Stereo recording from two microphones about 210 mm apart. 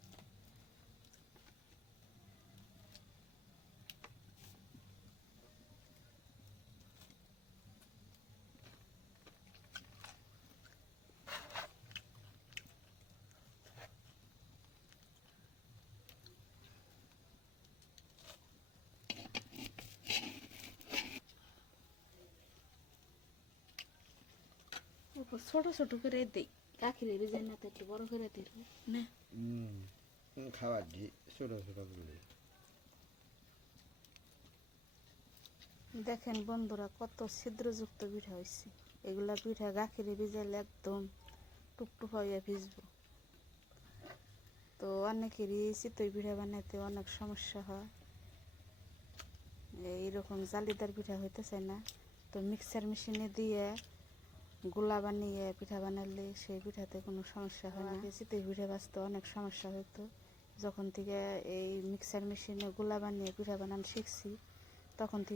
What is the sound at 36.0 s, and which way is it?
Speech, 15° left (ahead or behind).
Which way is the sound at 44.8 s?
15° left (ahead or behind).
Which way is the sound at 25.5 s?
60° left (ahead or behind).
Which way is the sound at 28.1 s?
25° left (ahead or behind).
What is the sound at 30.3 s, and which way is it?
Speech, 35° right (ahead or behind).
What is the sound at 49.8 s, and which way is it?
Speech, 10° left (ahead or behind).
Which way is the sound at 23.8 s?
40° right (ahead or behind).